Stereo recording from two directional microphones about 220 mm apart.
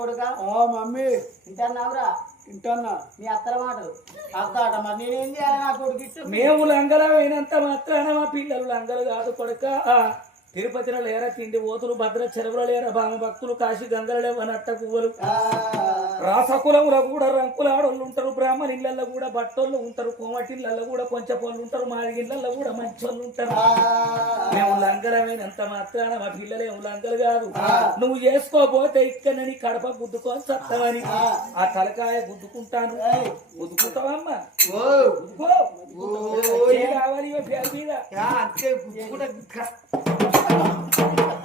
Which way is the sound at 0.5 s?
Centre (ahead or behind).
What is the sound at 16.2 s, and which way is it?
Speech, 15° right (ahead or behind).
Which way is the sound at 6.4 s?
15° right (ahead or behind).